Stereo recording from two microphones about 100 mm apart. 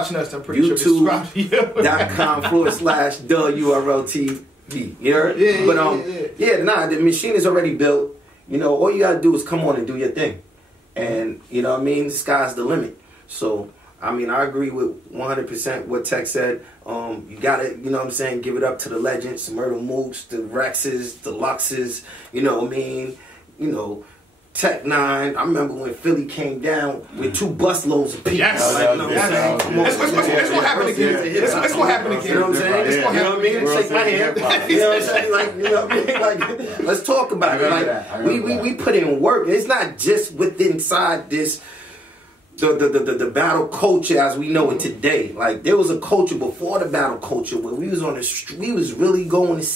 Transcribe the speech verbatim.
Us, I'm pretty YouTube dot com forward slash W R L T V. You heard? Yeah, yeah, but um, yeah, yeah. yeah, nah, the machine is already built. You know, all you gotta do is come on and do your thing, and you know what I mean. The sky's the limit. So I mean, I agree with one hundred percent what Tech said. Um, you gotta, you know what I'm saying, give it up to the legends, Myrtle Mooks, the Rexes, the Luxes. You know what I mean? You know. Tech Nine. I remember when Philly came down with two busloads of people. Yes, like, no, yes. Come on. It's what happened again. It's what happened again. You know what I'm saying? It's what happened again. Shake my hand. You know what I'm saying? Like, you know what I mean? Like, let's talk about it. Like, we we we put in work. It's not just within inside this. The, the, the, the battle culture as we know it today. Like, there was a culture before the battle culture where we was on the street, we was really going to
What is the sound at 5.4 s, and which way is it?
Speech, centre (ahead or behind).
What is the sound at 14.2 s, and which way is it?
Speech, 15° right (ahead or behind).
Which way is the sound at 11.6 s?
15° right (ahead or behind).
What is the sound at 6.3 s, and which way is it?
Speech, 15° right (ahead or behind).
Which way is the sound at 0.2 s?
Centre (ahead or behind).